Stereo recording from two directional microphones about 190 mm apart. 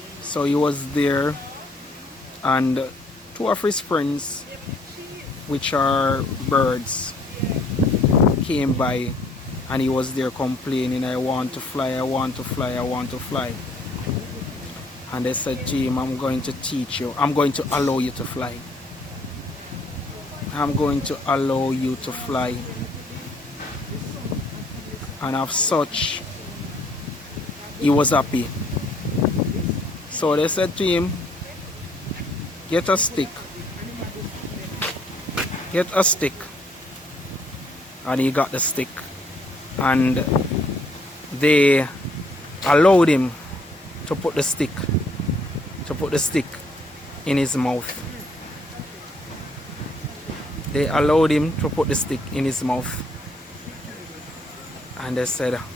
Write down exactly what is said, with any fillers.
So he was there, and two of his friends, which are birds, came by, and he was there complaining, I want to fly, I want to fly, I want to fly. And they said to him, I'm going to teach you, I'm going to allow you to fly. I'm going to allow you to fly. And as such, he was happy. So they said to him, get a stick. Get a stick. And he got the stick. And they allowed him to put the stick, to put the stick in his mouth. They allowed him to put the stick in his mouth. And they said,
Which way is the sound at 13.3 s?
5° left (ahead or behind).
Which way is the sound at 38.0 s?
5° left (ahead or behind).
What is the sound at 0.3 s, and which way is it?
Speech, 5° left (ahead or behind).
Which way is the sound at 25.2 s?
15° left (ahead or behind).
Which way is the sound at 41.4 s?
5° left (ahead or behind).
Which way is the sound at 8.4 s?
5° left (ahead or behind).